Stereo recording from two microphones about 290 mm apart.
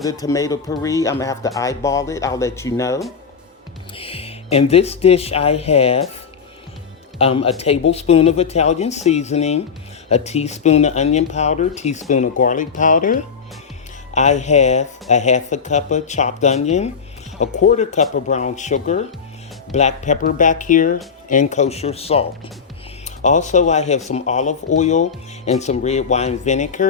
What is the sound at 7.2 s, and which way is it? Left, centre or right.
Speech, centre.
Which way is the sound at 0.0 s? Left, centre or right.
Centre.